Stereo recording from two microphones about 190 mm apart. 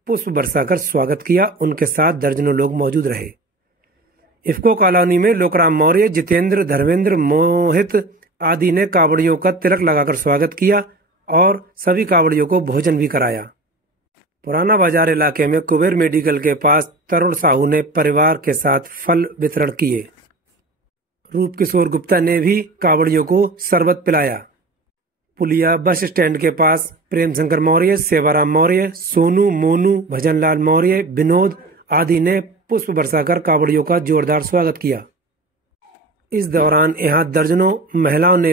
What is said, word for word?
पुष्प बरसाकर स्वागत किया। उनके साथ दर्जनों लोग मौजूद रहे। इफ्को कॉलोनी में लोकराम मौर्य, जितेंद्र, धर्मेंद्र, मोहित आदि ने कावड़ियों का तिलक लगाकर स्वागत किया और सभी कावड़ियों को भोजन भी कराया। पुराना बाजार इलाके में कुबेर मेडिकल के पास तरुण साहू ने परिवार के साथ फल वितरण किए। रूपकिशोर गुप्ता ने भी कावड़ियों को शरबत पिलाया। पुलिया बस स्टैंड के पास प्रेम शंकर मौर्य, सेवाराम मौर्य, सोनू, मोनू, भजनलाल मौर्य, विनोद आदि ने पुष्प बरसाकर कावड़ियों का जोरदार स्वागत किया। इस दौरान यहाँ दर्जनों महिलाओं ने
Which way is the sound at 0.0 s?
50° right (ahead or behind).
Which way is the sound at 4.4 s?
50° right (ahead or behind).